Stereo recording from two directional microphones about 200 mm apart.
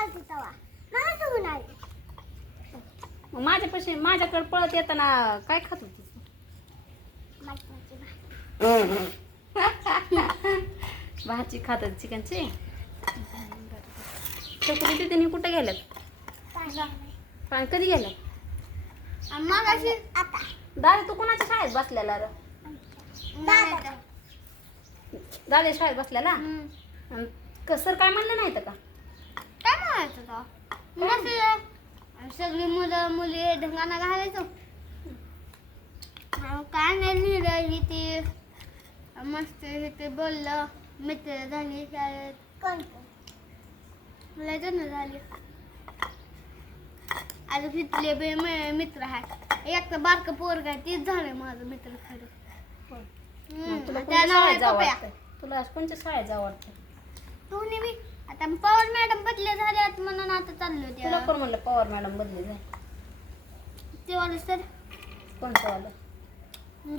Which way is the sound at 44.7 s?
Centre (ahead or behind).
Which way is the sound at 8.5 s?
15° left (ahead or behind).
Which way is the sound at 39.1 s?
10° right (ahead or behind).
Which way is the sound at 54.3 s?
20° left (ahead or behind).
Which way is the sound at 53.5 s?
Centre (ahead or behind).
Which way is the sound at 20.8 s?
15° left (ahead or behind).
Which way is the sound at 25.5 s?
20° left (ahead or behind).